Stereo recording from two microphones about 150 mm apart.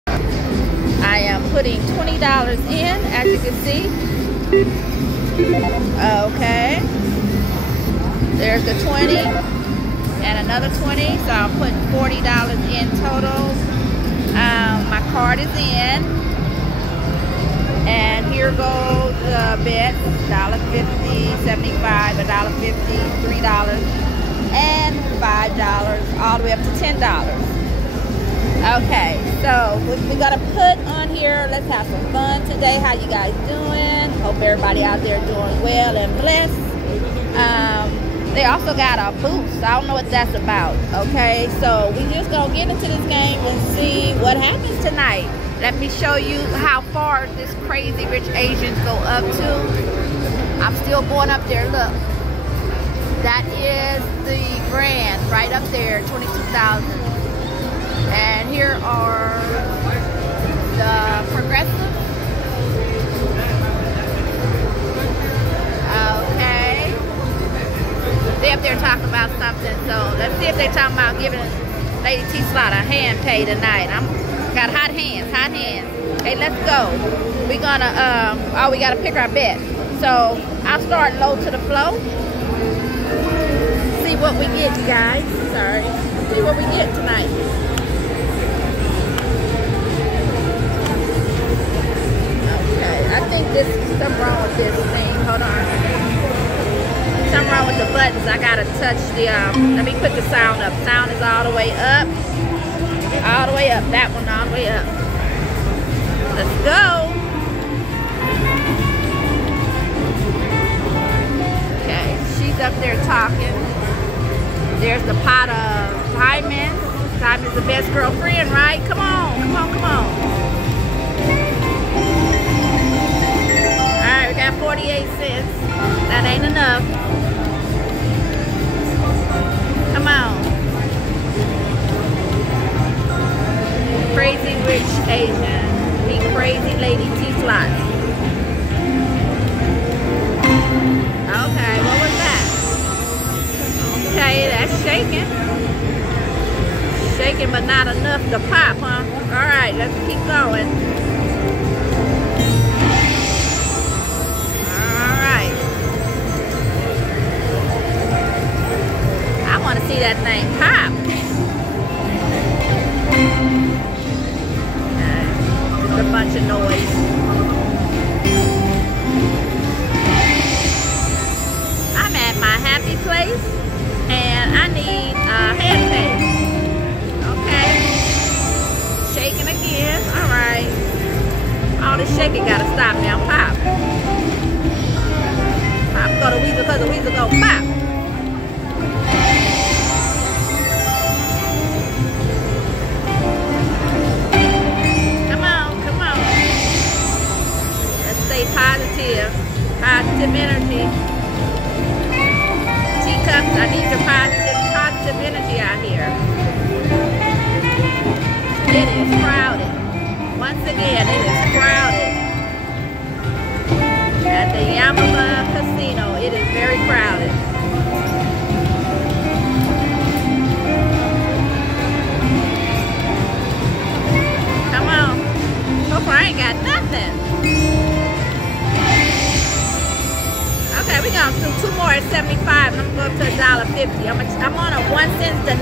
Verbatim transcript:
I am putting twenty dollars in, as you can see. Okay. There's the twenty and another twenty, so I'm putting forty dollars in total. Um, my card is in. And here goes the bets, one dollar fifty, seventy-five, one dollar fifty, three dollars, and five dollars, all the way up to ten dollars. Okay, so we, we got to put on here, let's have some fun today. How you guys doing? Hope everybody out there doing well and blessed. Um, they also got a boost. I don't know what that's about. Okay, so we just going to get into this game and see what happens tonight. Let me show you how far this Crazy Rich Asians go up to. I'm still going up there, look. That is the grand right up there, twenty-two thousand. And here are the progressives. Okay. They up there talking about something, so let's see if they're talking about giving Lady T Slot a hand pay tonight. I'm got hot hands, hot hands. Hey, let's go. We're gonna, um, oh, we gotta pick our bet. So I'll start low to the flow. See what we get, you guys. Sorry. See what we get tonight. Okay, I think this is something wrong with this thing. Hold on. Something wrong with the buttons. I gotta touch the, um, let me put the sound up. Sound is all the way up. All the way up. That one all the way up. Let's go. Okay, she's up there talking. There's the pot of diamonds. Diamond's the best girlfriend, right? Come on, come on, come on. Alright, we got forty-eight cents. That ain't enough. Come on. Crazy Rich Asian. The Crazy Lady T Slots. Okay, what was that? Okay, that's shaking. Shaking, but not enough to pop, huh? Alright, let's keep going. Alright. I want to see that thing pop. A bunch of noise. I'm at my happy place and I need a hand pay. Okay. Shaking again. Alright. All this shaking gotta stop now. Pop. Pop. Go to Weasel because the Weasel go pop. Stay positive, positive energy. Teacups, I need your positive, positive energy out here. It is crowded. Once again, it is crowded. At the Yamama Casino, it is very crowded. Come on. So far, I ain't got nothing. Okay, we're gonna do two more at seventy-five, and I'm gonna go up to a dollar fifty. I'm, I'm on a one cent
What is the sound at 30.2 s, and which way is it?
Speech, 25° left (ahead or behind).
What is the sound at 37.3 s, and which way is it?
Speech, 30° left (ahead or behind).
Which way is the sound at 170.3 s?
60° right (ahead or behind).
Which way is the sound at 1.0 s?
10° left (ahead or behind).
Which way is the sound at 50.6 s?
15° right (ahead or behind).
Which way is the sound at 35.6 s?
35° left (ahead or behind).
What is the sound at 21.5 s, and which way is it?
Speech, 10° right (ahead or behind).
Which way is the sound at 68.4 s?
10° right (ahead or behind).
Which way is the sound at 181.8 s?
5° right (ahead or behind).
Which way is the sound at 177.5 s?
60° right (ahead or behind).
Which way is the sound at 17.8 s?
5° right (ahead or behind).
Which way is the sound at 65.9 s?
20° right (ahead or behind).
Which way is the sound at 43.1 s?
35° left (ahead or behind).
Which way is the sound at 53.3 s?
20° right (ahead or behind).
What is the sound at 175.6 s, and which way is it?
Speech, 60° right (ahead or behind).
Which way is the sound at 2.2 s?
5° left (ahead or behind).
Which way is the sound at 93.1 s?
25° left (ahead or behind).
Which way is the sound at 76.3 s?
5° left (ahead or behind).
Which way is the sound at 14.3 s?
Centre (ahead or behind).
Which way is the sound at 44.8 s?
15° left (ahead or behind).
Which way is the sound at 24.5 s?
20° right (ahead or behind).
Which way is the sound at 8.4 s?
Centre (ahead or behind).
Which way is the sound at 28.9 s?
10° left (ahead or behind).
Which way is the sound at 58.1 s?
20° right (ahead or behind).